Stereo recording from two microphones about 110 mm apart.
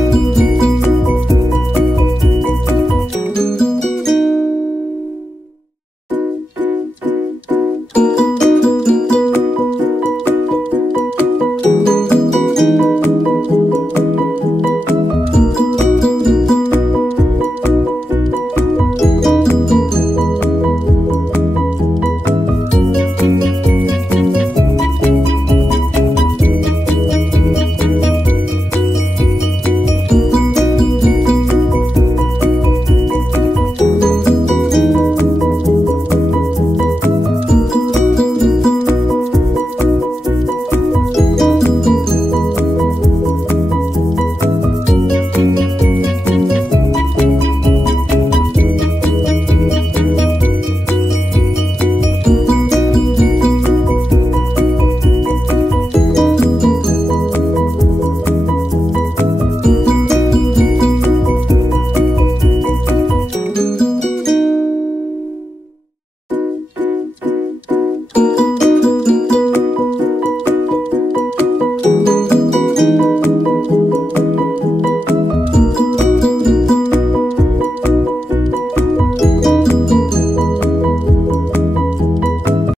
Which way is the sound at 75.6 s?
5° left (ahead or behind).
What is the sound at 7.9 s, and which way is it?
Music, 5° left (ahead or behind).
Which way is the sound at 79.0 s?
Centre (ahead or behind).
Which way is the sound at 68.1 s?
10° left (ahead or behind).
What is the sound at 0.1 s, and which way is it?
Music, centre (ahead or behind).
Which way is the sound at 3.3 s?
5° left (ahead or behind).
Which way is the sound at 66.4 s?
15° right (ahead or behind).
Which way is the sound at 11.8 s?
5° left (ahead or behind).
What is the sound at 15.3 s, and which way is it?
Music, 5° left (ahead or behind).